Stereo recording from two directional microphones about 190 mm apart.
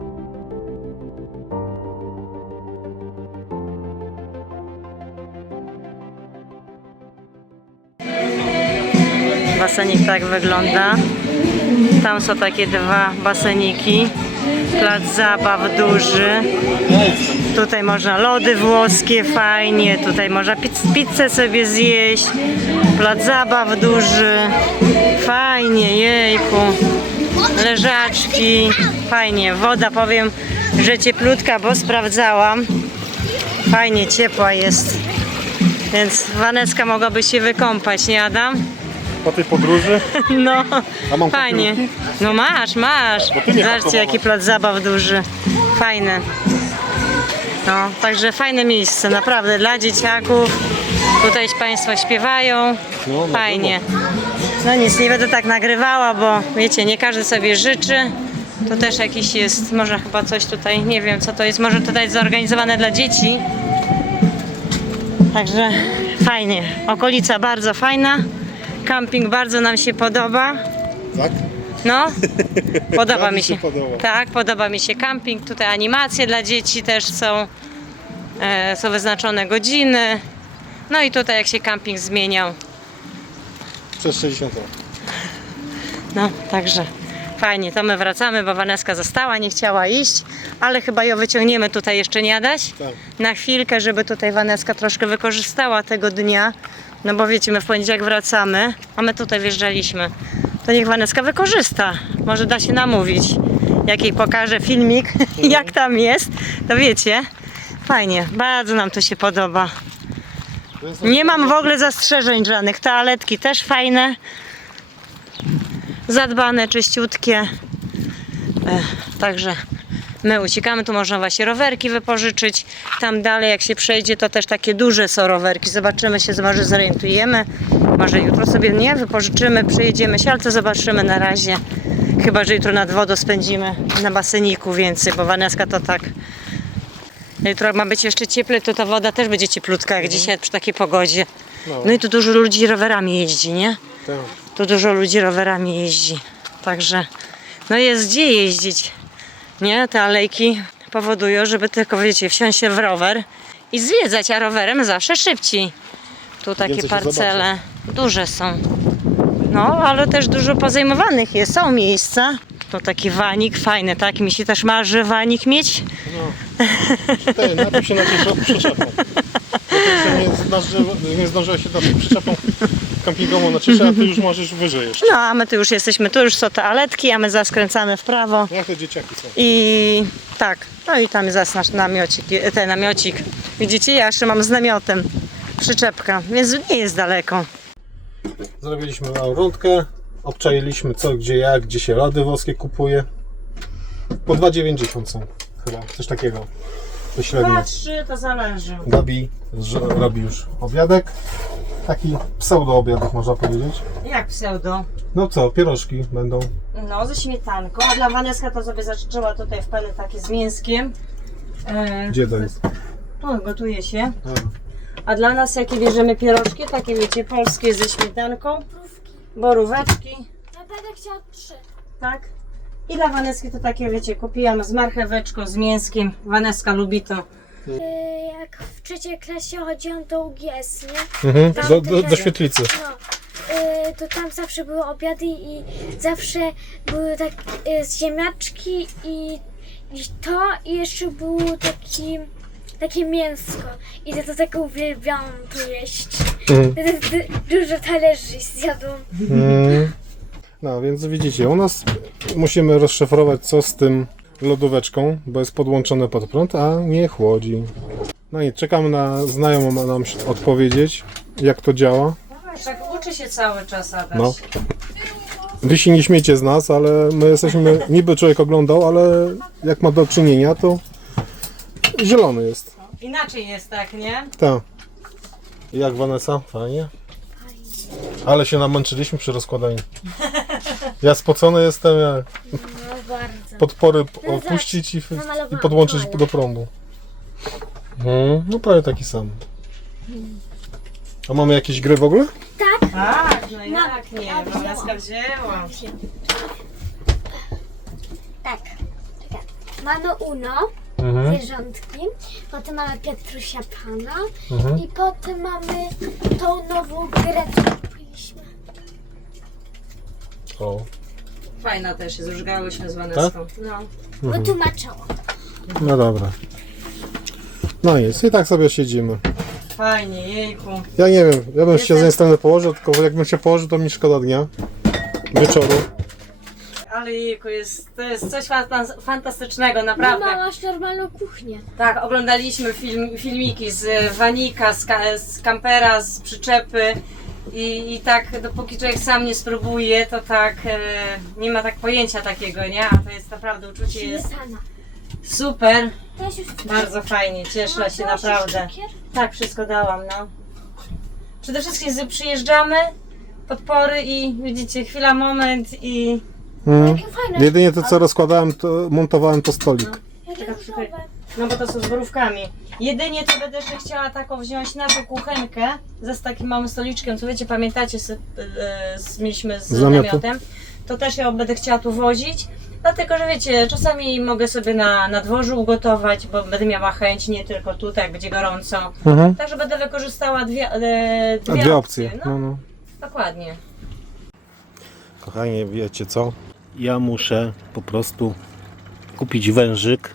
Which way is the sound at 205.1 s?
10° left (ahead or behind).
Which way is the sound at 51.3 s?
Centre (ahead or behind).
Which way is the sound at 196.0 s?
Centre (ahead or behind).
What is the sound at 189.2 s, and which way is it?
Speech, centre (ahead or behind).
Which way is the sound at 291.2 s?
Centre (ahead or behind).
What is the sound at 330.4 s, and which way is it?
Speech, 30° left (ahead or behind).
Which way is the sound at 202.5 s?
10° left (ahead or behind).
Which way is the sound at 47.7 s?
5° right (ahead or behind).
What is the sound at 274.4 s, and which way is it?
Speech, 15° right (ahead or behind).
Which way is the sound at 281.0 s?
10° left (ahead or behind).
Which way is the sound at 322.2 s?
15° right (ahead or behind).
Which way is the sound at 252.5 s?
10° right (ahead or behind).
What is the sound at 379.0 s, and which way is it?
Speech, 20° right (ahead or behind).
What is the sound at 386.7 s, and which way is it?
Speech, 5° left (ahead or behind).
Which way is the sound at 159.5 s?
5° right (ahead or behind).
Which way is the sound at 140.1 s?
5° right (ahead or behind).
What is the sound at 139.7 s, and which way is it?
Speech, 15° right (ahead or behind).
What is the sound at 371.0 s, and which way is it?
Speech, centre (ahead or behind).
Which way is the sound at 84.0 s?
50° left (ahead or behind).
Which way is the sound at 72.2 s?
50° left (ahead or behind).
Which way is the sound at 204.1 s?
15° right (ahead or behind).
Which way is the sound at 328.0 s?
5° right (ahead or behind).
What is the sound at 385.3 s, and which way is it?
Speech, 15° right (ahead or behind).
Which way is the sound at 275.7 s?
5° left (ahead or behind).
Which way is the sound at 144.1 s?
20° left (ahead or behind).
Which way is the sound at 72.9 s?
10° right (ahead or behind).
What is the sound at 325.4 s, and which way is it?
Speech, 25° right (ahead or behind).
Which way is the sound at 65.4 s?
25° right (ahead or behind).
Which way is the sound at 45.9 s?
10° right (ahead or behind).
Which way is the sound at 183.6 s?
10° right (ahead or behind).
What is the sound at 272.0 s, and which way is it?
Speech, 15° right (ahead or behind).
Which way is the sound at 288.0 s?
5° left (ahead or behind).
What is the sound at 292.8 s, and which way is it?
Speech, 35° left (ahead or behind).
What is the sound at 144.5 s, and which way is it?
Speech, 10° right (ahead or behind).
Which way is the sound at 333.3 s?
5° right (ahead or behind).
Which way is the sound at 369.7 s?
20° right (ahead or behind).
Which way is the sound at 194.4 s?
5° left (ahead or behind).